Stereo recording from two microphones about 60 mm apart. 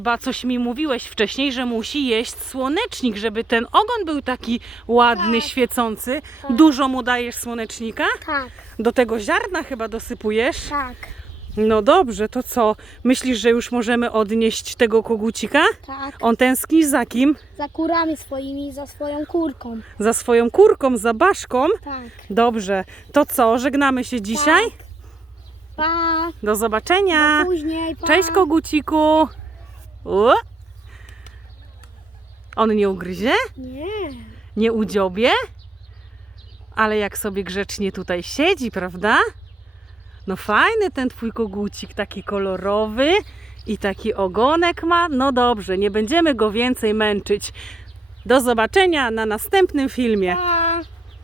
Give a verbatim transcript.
Chyba coś mi mówiłeś wcześniej, że musi jeść słonecznik, żeby ten ogon był taki ładny, tak. świecący. Tak. Dużo mu dajesz słonecznika? Tak. Do tego ziarna chyba dosypujesz? Tak. No dobrze, to co? Myślisz, że już możemy odnieść tego kogucika? Tak. On tęskni za kim? Za kurami swoimi, za swoją kurką. Za swoją kurką, za Baszką? Tak. Dobrze, to co? Żegnamy się dzisiaj? Tak. Pa. Do zobaczenia. Do później, pa. Cześć koguciku. O. On nie ugryzie? Nie. Nie udziobie? Ale jak sobie grzecznie tutaj siedzi, prawda? No fajny ten twój kogucik, taki kolorowy i taki ogonek ma. No dobrze, nie będziemy go więcej męczyć. Do zobaczenia na następnym filmie. Pa.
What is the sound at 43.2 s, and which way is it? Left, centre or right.
Speech, centre.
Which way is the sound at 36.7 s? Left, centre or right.
Centre.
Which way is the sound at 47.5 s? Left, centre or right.
Centre.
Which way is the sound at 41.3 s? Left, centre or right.
Centre.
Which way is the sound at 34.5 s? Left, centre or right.
Centre.